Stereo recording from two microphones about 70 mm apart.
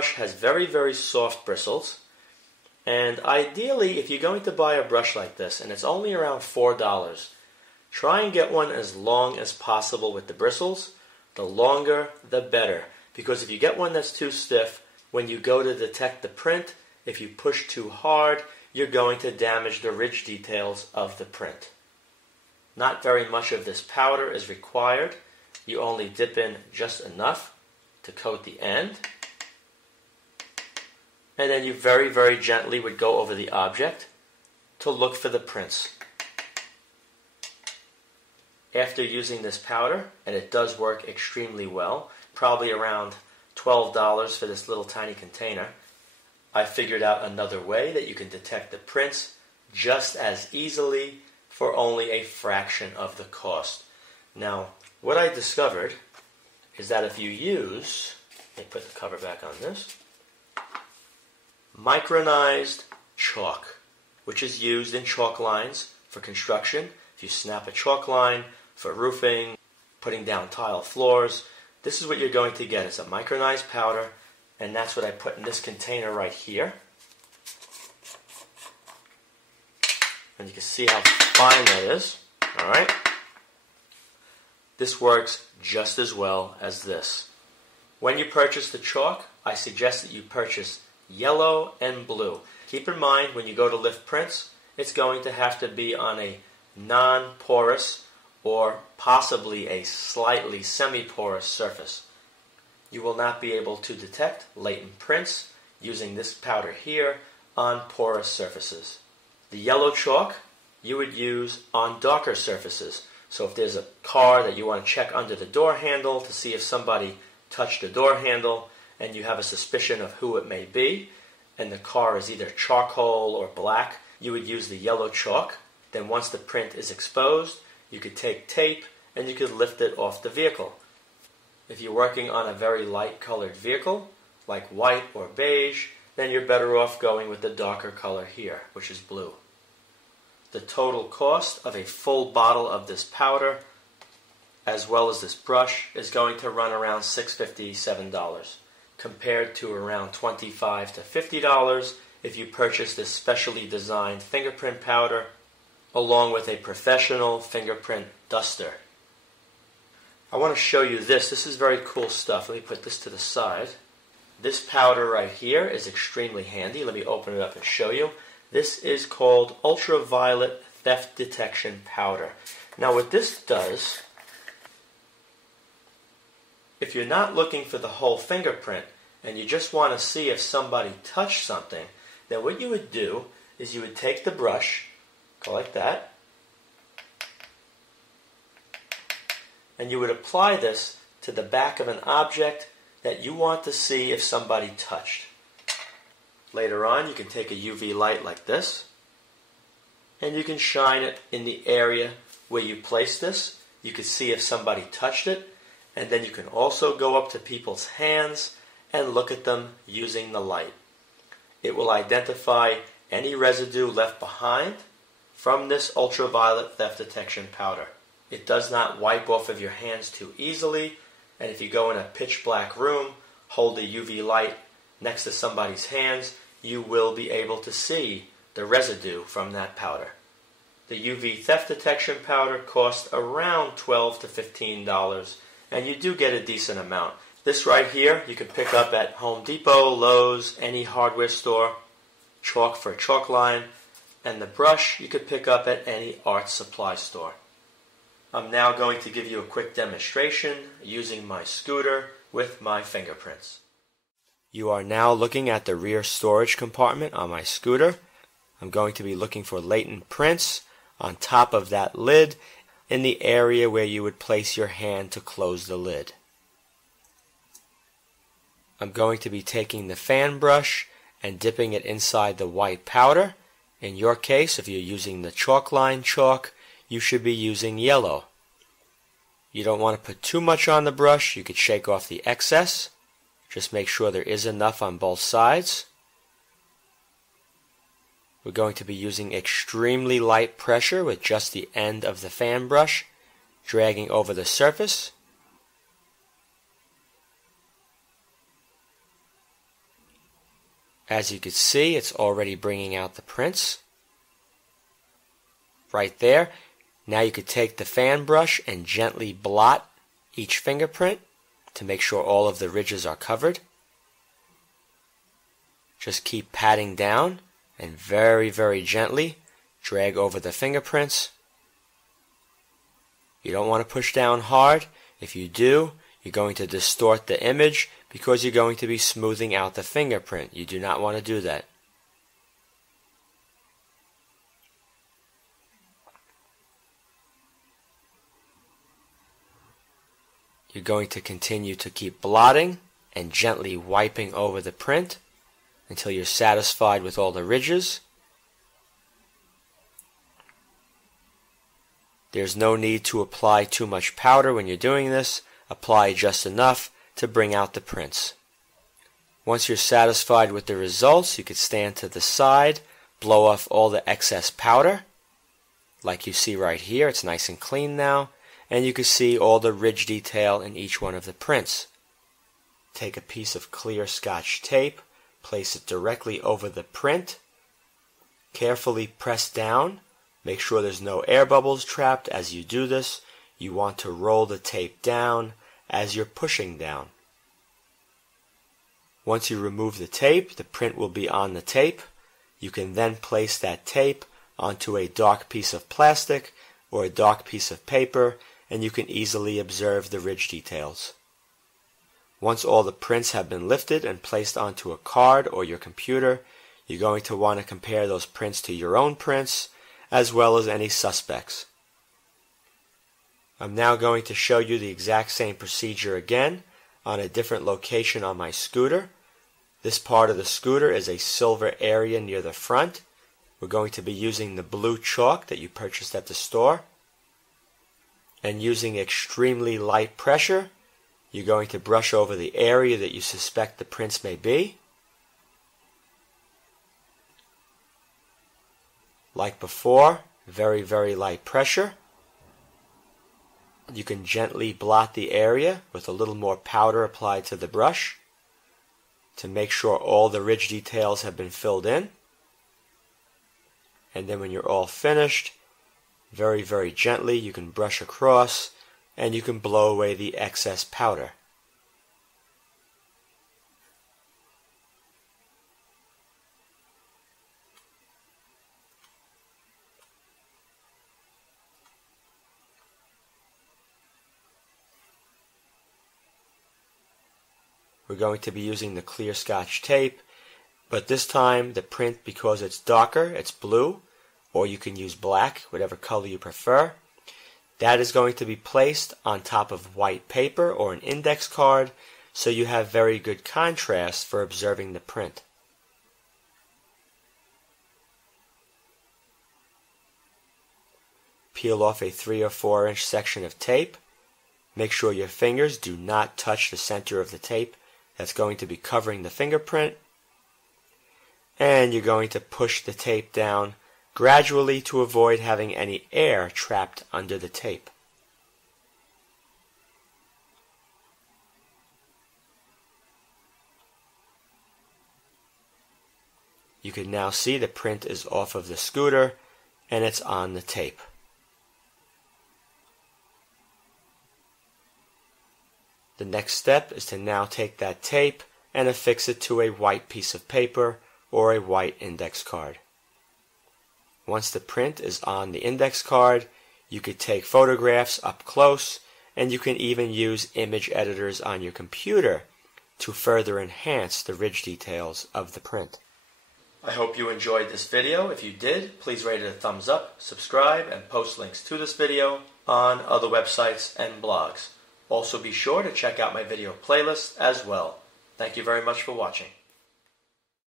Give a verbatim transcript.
has very, very soft bristles, and ideally if you're going to buy a brush like this, and it's only around four dollars, try and get one as long as possible with the bristles. The longer the better, because if you get one that's too stiff, when you go to detect the print, if you push too hard, you're going to damage the ridge details of the print. Not very much of this powder is required. You only dip in just enough to coat the end, and then you very, very gently would go over the object to look for the prints. After using this powder, and it does work extremely well, probably around twelve dollars for this little tiny container, I figured out another way that you can detect the prints just as easily for only a fraction of the cost. Now, what I discovered is that if you use, let me put the cover back on this, micronized chalk, which is used in chalk lines for construction. If you snap a chalk line for roofing, putting down tile floors, this is what you're going to get. It's a micronized powder, and that's what I put in this container right here. And you can see how fine that is. All right. This works just as well as this. When you purchase the chalk, I suggest that you purchase yellow and blue. Keep in mind, when you go to lift prints, it's going to have to be on a non-porous or possibly a slightly semi-porous surface. You will not be able to detect latent prints using this powder here on porous surfaces. The yellow chalk you would use on darker surfaces. So if there's a car that you want to check under the door handle to see if somebody touched the door handle and you have a suspicion of who it may be, and the car is either charcoal or black, you would use the yellow chalk. Then once the print is exposed, you could take tape and you could lift it off the vehicle. If you're working on a very light colored vehicle, like white or beige, then you're better off going with the darker color here, which is blue. The total cost of a full bottle of this powder, as well as this brush, is going to run around six dollars and fifty-seven cents, compared to around twenty-five to fifty dollars if you purchase this specially designed fingerprint powder along with a professional fingerprint duster. I want to show you this. This is very cool stuff. Let me put this to the side. This powder right here is extremely handy. Let me open it up and show you. This is called Ultraviolet Theft Detection Powder. Now what this does, if you're not looking for the whole fingerprint and you just want to see if somebody touched something, then what you would do is you would take the brush, go like that, and you would apply this to the back of an object that you want to see if somebody touched. Later on, you can take a U V light like this, and you can shine it in the area where you place this. You can see if somebody touched it, and then you can also go up to people's hands and look at them using the light. It will identify any residue left behind from this ultraviolet theft detection powder. It does not wipe off of your hands too easily, and if you go in a pitch black room, hold a U V light next to somebody's hands, you will be able to see the residue from that powder. The U V theft detection powder costs around twelve to fifteen dollars, and you do get a decent amount. This right here you can pick up at Home Depot, Lowe's, any hardware store. Chalk for a chalk line, and the brush you could pick up at any art supply store. I'm now going to give you a quick demonstration using my scooter with my fingerprints. You are now looking at the rear storage compartment on my scooter. I'm going to be looking for latent prints on top of that lid in the area where you would place your hand to close the lid. I'm going to be taking the fan brush and dipping it inside the white powder. In your case, if you're using the chalk line chalk, you should be using yellow. You don't want to put too much on the brush. You could shake off the excess. Just make sure there is enough on both sides. We're going to be using extremely light pressure with just the end of the fan brush dragging over the surface. As you can see, it's already bringing out the prints right there. Now you could take the fan brush and gently blot each fingerprint to make sure all of the ridges are covered. Just keep patting down and very, very gently drag over the fingerprints. You don't want to push down hard. If you do, you're going to distort the image because you're going to be smoothing out the fingerprint. You do not want to do that. You're going to continue to keep blotting and gently wiping over the print until you're satisfied with all the ridges. There's no need to apply too much powder when you're doing this. Apply just enough to bring out the prints. Once you're satisfied with the results, you could stand to the side, blow off all the excess powder. Like you see right here, it's nice and clean now. And you can see all the ridge detail in each one of the prints. Take a piece of clear Scotch tape, place it directly over the print. Carefully press down. Make sure there's no air bubbles trapped as you do this. You want to roll the tape down as you're pushing down. Once you remove the tape, the print will be on the tape. You can then place that tape onto a dark piece of plastic or a dark piece of paper, and you can easily observe the ridge details. Once all the prints have been lifted and placed onto a card or your computer, you're going to want to compare those prints to your own prints, as well as any suspects. I'm now going to show you the exact same procedure again on a different location on my scooter. This part of the scooter is a silver area near the front. We're going to be using the blue chalk that you purchased at the store. And using extremely light pressure, you're going to brush over the area that you suspect the prints may be. Like before, very, very light pressure. You can gently blot the area with a little more powder applied to the brush to make sure all the ridge details have been filled in. And then when you're all finished, very, very gently you can brush across and you can blow away the excess powder. We're going to be using the clear Scotch tape, but this time the print, because it's darker, it's blue, or you can use black, whatever color you prefer. That is going to be placed on top of white paper or an index card, so you have very good contrast for observing the print. Peel off a three or four inch section of tape. Make sure your fingers do not touch the center of the tape that's going to be covering the fingerprint. And you're going to push the tape down gradually to avoid having any air trapped under the tape. You can now see the print is off of the scooter and it's on the tape. The next step is to now take that tape and affix it to a white piece of paper or a white index card. Once the print is on the index card, you could take photographs up close, and you can even use image editors on your computer to further enhance the ridge details of the print. I hope you enjoyed this video. If you did, please rate it a thumbs up, subscribe, and post links to this video on other websites and blogs. Also be sure to check out my video playlist as well. Thank you very much for watching.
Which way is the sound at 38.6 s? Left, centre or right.
Left.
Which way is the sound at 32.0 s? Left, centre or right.
Left.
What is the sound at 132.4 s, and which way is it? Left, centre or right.
Speech, left.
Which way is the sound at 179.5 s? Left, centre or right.
Left.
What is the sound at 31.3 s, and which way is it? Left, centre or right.
Speech, left.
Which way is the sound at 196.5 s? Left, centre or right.
Left.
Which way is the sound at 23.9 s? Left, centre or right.
Left.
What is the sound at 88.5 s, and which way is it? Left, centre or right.
Speech, left.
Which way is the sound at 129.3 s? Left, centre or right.
Left.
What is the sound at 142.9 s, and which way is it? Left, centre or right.
Speech, left.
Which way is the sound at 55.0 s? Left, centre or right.
Left.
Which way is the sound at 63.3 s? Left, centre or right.
Left.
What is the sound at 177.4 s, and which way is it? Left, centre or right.
Speech, left.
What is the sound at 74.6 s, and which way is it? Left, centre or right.
Speech, left.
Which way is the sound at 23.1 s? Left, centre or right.
Left.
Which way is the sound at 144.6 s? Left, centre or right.
Left.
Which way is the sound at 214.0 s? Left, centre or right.
Left.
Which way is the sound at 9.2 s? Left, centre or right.
Left.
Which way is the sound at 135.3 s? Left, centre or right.
Left.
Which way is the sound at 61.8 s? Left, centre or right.
Left.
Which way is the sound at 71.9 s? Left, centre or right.
Left.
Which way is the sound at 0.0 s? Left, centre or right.
Left.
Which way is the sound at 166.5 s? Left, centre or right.
Left.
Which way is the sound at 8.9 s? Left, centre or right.
Left.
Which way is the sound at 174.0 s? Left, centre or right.
Centre.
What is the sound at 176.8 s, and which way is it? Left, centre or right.
Speech, left.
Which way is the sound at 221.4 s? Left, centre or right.
Left.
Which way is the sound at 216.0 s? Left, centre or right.
Left.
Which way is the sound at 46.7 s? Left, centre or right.
Left.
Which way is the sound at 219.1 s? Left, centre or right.
Left.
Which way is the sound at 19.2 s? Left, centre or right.
Left.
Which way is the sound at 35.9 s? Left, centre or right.
Centre.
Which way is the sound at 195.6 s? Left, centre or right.
Centre.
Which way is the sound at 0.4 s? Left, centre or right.
Left.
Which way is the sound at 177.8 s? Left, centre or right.
Left.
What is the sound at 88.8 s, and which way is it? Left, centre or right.
Speech, left.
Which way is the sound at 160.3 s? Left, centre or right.
Left.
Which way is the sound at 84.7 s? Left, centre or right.
Left.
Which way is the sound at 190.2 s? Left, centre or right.
Left.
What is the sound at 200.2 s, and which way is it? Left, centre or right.
Speech, left.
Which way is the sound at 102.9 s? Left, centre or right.
Left.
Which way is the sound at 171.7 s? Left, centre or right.
Left.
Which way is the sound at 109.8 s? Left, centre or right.
Left.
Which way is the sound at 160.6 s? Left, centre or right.
Left.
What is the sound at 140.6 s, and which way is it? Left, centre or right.
Speech, left.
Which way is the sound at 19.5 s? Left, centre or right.
Left.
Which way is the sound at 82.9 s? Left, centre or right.
Centre.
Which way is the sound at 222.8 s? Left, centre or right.
Left.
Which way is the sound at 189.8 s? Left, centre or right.
Left.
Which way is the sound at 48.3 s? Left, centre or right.
Left.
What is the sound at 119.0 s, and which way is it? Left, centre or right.
Speech, left.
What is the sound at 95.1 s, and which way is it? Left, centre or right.
Speech, left.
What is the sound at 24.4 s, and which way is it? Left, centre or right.
Speech, left.